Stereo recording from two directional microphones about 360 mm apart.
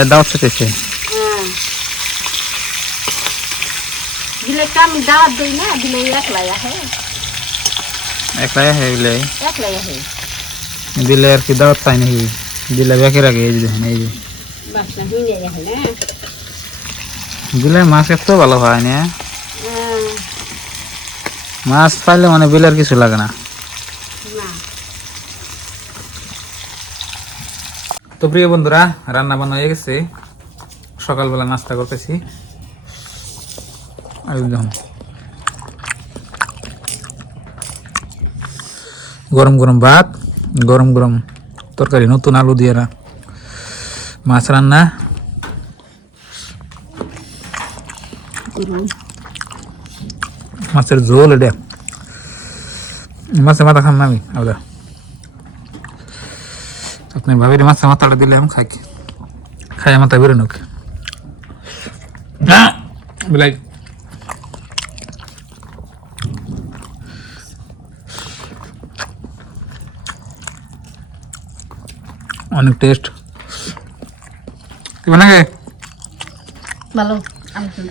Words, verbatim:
দাওয়াত পেতেছে হ্যাঁ দিলে কাম দাওয়াত দেই না দিলে একলাই আহে একলাই আহে দিলে একলাই আহে দিলে আর কি দাওয়াত পাই নাকি দিলে বেকে রাখে এই যে দেখেন এই যে বাসনা হিনে রাখে না দিলে মাছ এত ভালো হয় না হ্যাঁ মাছ পাইলে মানে বিলের কিছু লাগে না না তো প্রিয় বন্ধুরা রান্না বান্না হয়ে গেছে সকালবেলা নাস্তা করতেছি একদম গরম গরম ভাত গরম গরম তরকারি নতুন আলু দিয়ে মাছ রান্না মাছের ঝোল এটা মাছের মাথা খান না আমি আবার আপনার ভাবির মাছের মাথাটা দিলে আমি খাই খাই মাথা বেরোনো লাইক অনেক টেস্ট কি বানাগে ভালো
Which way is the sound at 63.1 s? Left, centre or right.
Centre.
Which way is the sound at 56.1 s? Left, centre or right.
Centre.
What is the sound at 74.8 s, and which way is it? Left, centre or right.
Biting, centre.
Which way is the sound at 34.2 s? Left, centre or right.
Centre.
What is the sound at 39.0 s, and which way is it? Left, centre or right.
A man's voice, centre.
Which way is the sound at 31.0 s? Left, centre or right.
Centre.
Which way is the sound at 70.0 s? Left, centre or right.
Centre.